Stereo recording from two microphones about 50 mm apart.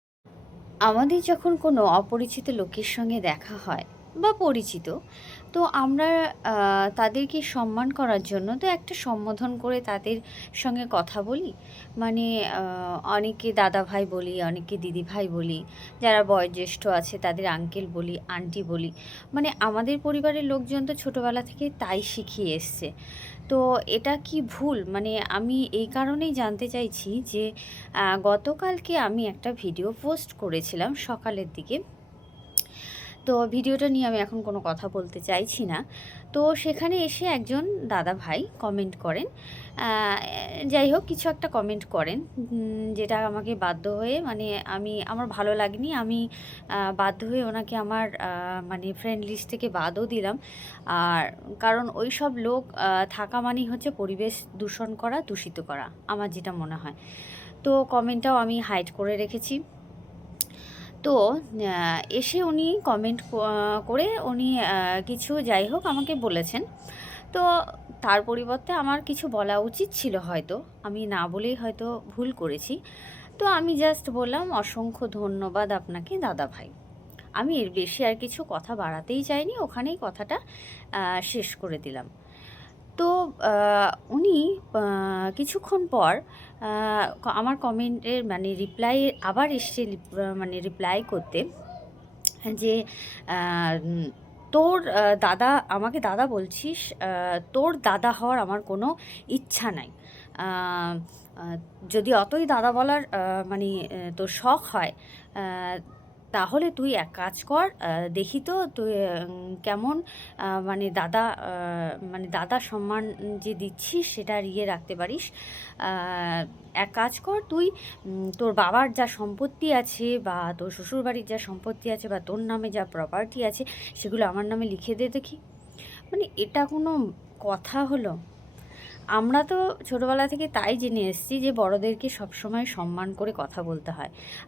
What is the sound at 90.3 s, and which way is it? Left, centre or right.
A woman's voice, left.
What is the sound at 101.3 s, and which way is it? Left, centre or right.
A woman's voice, left.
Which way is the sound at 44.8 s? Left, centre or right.
Left.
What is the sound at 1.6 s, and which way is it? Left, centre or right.
A woman's voice, left.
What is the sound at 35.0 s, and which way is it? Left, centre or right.
A woman's voice, left.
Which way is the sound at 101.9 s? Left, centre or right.
Left.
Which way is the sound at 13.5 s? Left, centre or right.
Centre.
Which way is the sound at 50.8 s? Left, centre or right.
Left.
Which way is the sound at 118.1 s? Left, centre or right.
Left.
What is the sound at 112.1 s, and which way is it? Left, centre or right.
A woman's voice, left.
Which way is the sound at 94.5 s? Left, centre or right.
Left.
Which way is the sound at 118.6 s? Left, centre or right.
Left.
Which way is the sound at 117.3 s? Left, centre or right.
Left.